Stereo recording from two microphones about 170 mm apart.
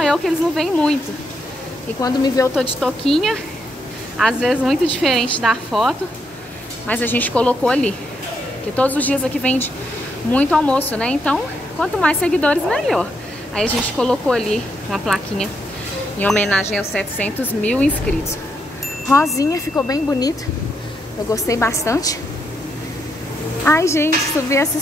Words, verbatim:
eu que eles não veem muito. E quando me vê eu tô de touquinha, às vezes muito diferente da foto, mas a gente colocou ali. Porque todos os dias aqui vende muito almoço, né? Então, quanto mais seguidores, melhor. Aí a gente colocou ali uma plaquinha em homenagem aos setecentos mil inscritos. Rosinha, ficou bem bonito. Eu gostei bastante. Ai, gente, subi essa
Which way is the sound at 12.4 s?
5° left (ahead or behind).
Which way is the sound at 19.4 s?
20° left (ahead or behind).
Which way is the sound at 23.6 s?
15° left (ahead or behind).